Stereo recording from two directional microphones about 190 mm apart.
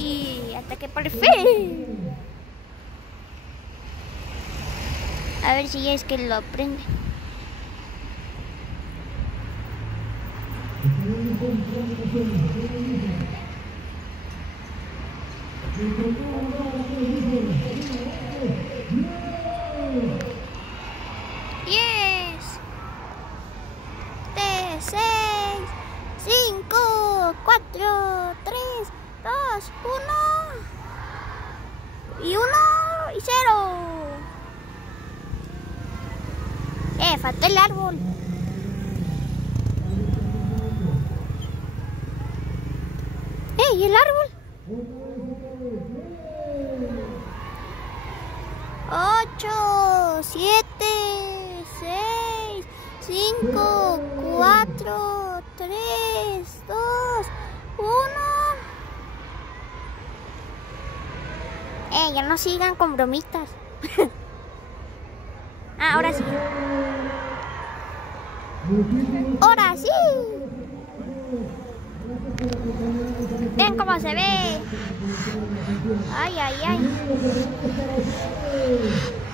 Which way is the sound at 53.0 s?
25° left (ahead or behind).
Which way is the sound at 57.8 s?
10° left (ahead or behind).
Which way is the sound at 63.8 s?
10° left (ahead or behind).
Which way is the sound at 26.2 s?
15° left (ahead or behind).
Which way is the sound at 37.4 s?
30° left (ahead or behind).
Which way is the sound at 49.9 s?
35° left (ahead or behind).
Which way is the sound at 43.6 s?
30° left (ahead or behind).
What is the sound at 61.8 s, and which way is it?
A child's voice, 15° left (ahead or behind).